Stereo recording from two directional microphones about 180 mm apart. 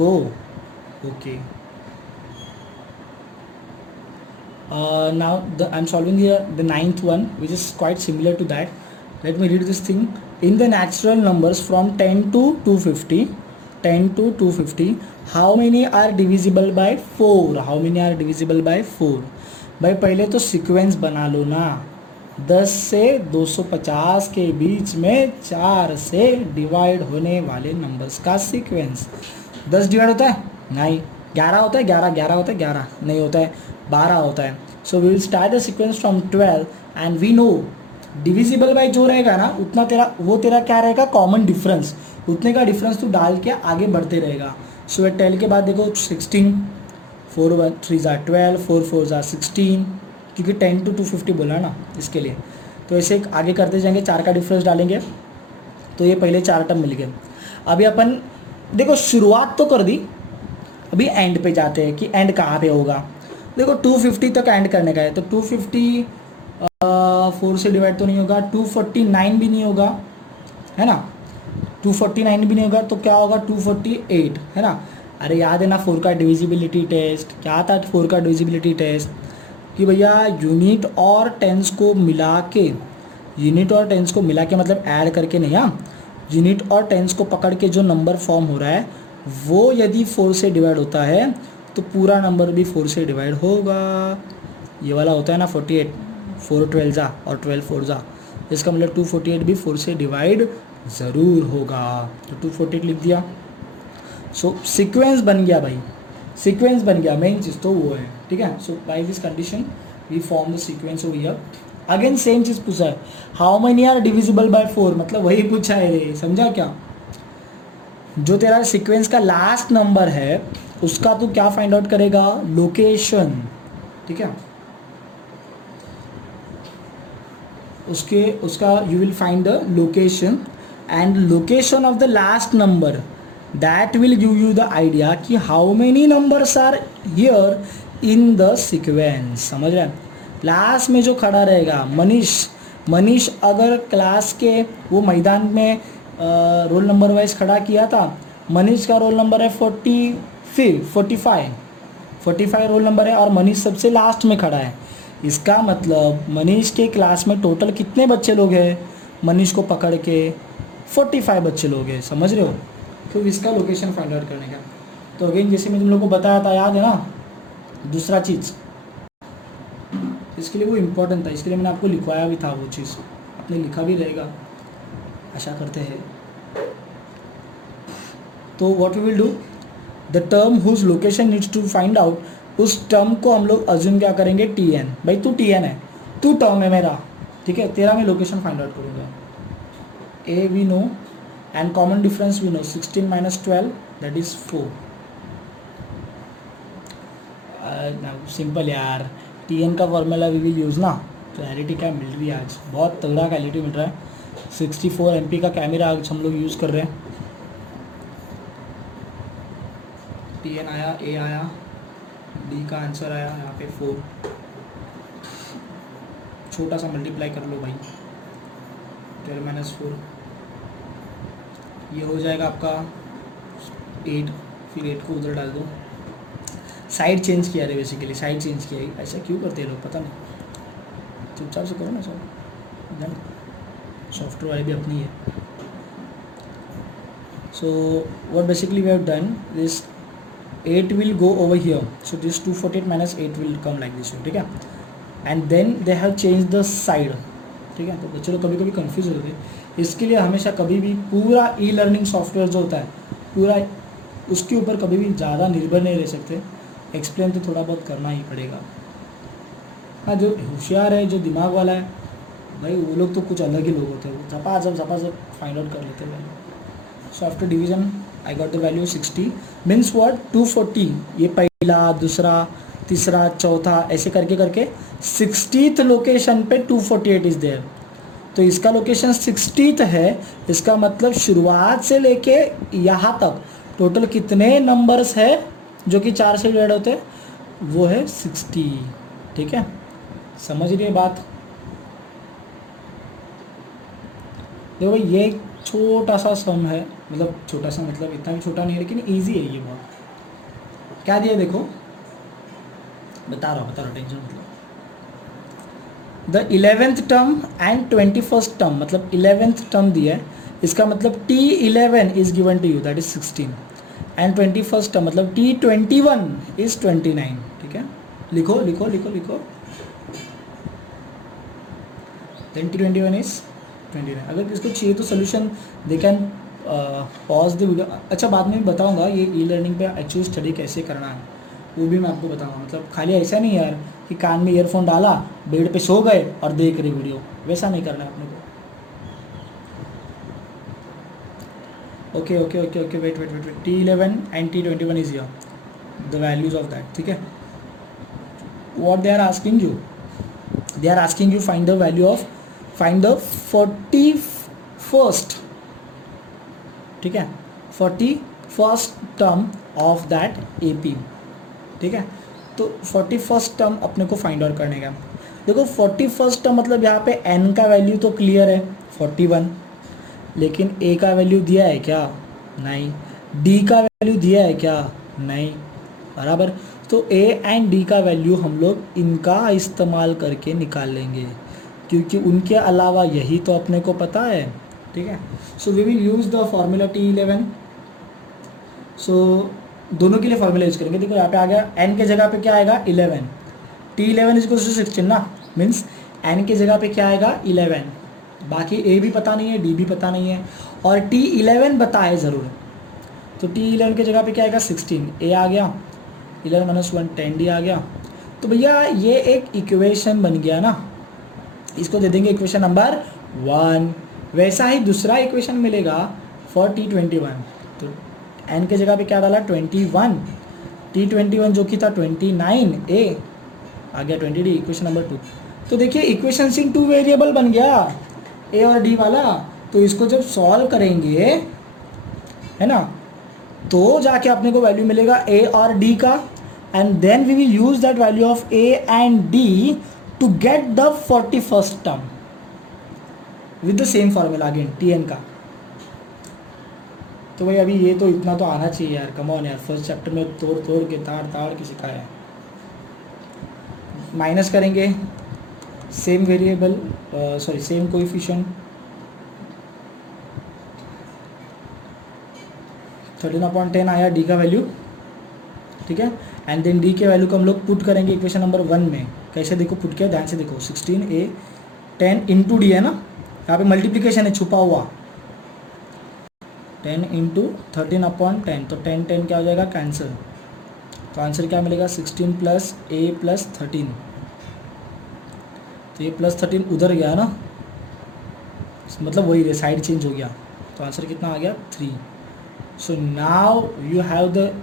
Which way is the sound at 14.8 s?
60° left (ahead or behind).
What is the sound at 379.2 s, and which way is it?
Speech, 55° left (ahead or behind).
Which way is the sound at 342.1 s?
65° left (ahead or behind).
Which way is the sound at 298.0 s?
65° left (ahead or behind).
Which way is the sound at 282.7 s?
55° left (ahead or behind).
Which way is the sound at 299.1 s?
45° left (ahead or behind).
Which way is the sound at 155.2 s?
60° left (ahead or behind).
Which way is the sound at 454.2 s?
60° left (ahead or behind).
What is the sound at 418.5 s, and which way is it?
A woman's voice, 60° left (ahead or behind).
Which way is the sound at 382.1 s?
55° left (ahead or behind).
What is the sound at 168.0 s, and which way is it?
Speech, 50° left (ahead or behind).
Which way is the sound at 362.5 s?
65° left (ahead or behind).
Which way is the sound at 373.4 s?
55° left (ahead or behind).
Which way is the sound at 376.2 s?
60° left (ahead or behind).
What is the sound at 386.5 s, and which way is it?
Speech, 65° left (ahead or behind).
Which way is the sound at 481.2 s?
60° left (ahead or behind).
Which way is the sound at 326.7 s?
45° left (ahead or behind).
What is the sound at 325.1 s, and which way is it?
A woman's voice, 65° left (ahead or behind).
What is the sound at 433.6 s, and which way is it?
A woman's voice, 60° left (ahead or behind).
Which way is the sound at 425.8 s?
60° left (ahead or behind).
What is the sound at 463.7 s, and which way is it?
Speech, 55° left (ahead or behind).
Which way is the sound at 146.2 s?
65° left (ahead or behind).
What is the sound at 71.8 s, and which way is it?
Speech, 50° left (ahead or behind).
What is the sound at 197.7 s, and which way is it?
A man's voice, 45° left (ahead or behind).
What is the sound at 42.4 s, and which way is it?
Speech, 55° left (ahead or behind).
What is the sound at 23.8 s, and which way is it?
Speech, 40° left (ahead or behind).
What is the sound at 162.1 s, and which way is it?
Speech, 60° left (ahead or behind).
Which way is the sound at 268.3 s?
65° left (ahead or behind).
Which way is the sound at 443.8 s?
65° left (ahead or behind).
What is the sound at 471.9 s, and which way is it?
Speech, 60° left (ahead or behind).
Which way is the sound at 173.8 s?
70° left (ahead or behind).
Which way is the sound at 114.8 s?
60° left (ahead or behind).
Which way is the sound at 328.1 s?
60° left (ahead or behind).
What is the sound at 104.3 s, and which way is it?
Speech, 60° left (ahead or behind).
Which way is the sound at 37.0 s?
55° left (ahead or behind).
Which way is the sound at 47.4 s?
60° left (ahead or behind).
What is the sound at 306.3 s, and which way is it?
A woman's voice, 60° left (ahead or behind).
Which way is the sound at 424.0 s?
60° left (ahead or behind).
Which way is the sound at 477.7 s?
70° left (ahead or behind).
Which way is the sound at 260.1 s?
65° left (ahead or behind).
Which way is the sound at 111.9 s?
45° left (ahead or behind).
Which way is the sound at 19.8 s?
55° left (ahead or behind).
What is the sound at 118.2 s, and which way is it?
Speech, 65° left (ahead or behind).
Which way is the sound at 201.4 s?
45° left (ahead or behind).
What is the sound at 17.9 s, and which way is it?
Speech, 60° left (ahead or behind).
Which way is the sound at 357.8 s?
60° left (ahead or behind).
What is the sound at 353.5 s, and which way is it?
Speech, 55° left (ahead or behind).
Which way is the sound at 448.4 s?
50° left (ahead or behind).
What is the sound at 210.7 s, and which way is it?
Speech, 65° left (ahead or behind).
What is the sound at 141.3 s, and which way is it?
Speech, 60° left (ahead or behind).